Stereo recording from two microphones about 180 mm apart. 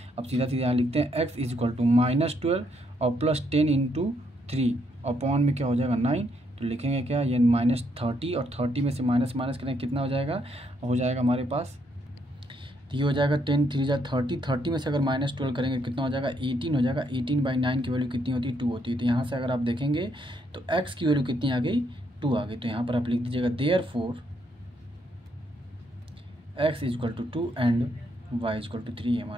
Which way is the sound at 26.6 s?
30° right (ahead or behind).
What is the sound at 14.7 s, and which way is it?
Speech, 25° right (ahead or behind).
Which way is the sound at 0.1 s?
35° right (ahead or behind).